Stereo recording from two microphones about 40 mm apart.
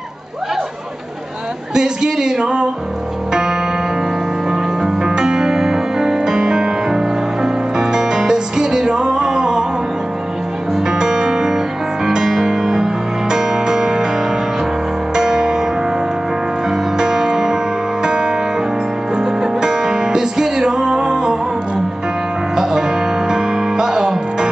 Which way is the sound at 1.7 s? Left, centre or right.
Centre.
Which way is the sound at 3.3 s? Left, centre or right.
Centre.